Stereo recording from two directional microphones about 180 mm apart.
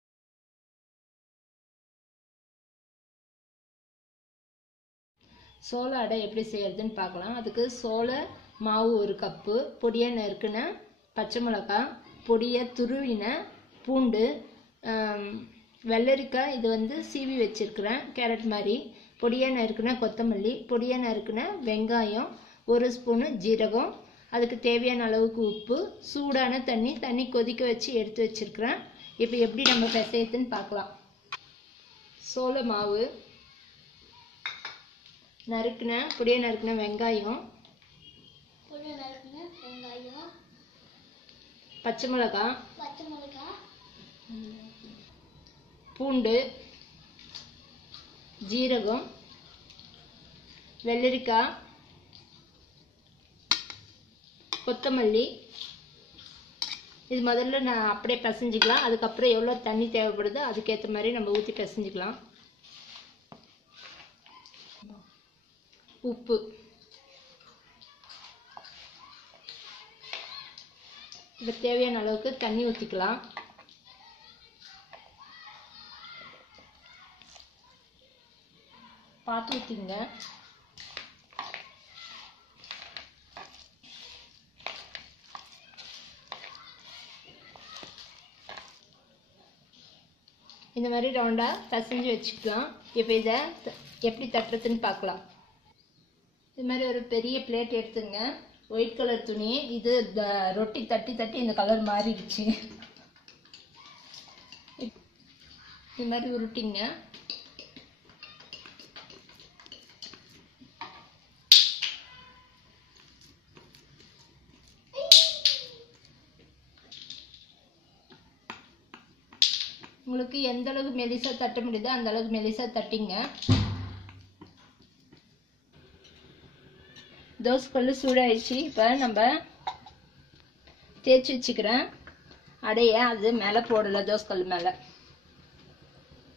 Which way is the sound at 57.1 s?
30° left (ahead or behind).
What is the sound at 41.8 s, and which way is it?
A woman's voice, 35° left (ahead or behind).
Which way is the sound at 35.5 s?
30° left (ahead or behind).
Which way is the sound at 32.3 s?
35° left (ahead or behind).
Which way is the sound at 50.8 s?
30° left (ahead or behind).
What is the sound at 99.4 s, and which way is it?
A woman's voice, 20° left (ahead or behind).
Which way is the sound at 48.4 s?
30° left (ahead or behind).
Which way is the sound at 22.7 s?
45° left (ahead or behind).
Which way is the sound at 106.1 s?
35° left (ahead or behind).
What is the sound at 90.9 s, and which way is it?
Speech, 30° left (ahead or behind).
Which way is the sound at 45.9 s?
30° left (ahead or behind).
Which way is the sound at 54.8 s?
30° left (ahead or behind).